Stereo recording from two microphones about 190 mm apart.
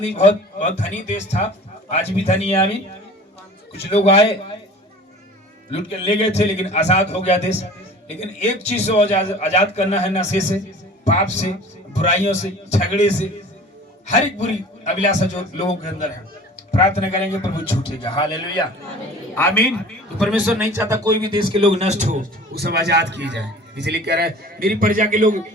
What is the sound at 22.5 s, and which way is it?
A man's voice, 55° right (ahead or behind).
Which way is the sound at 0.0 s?
35° left (ahead or behind).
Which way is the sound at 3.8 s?
30° left (ahead or behind).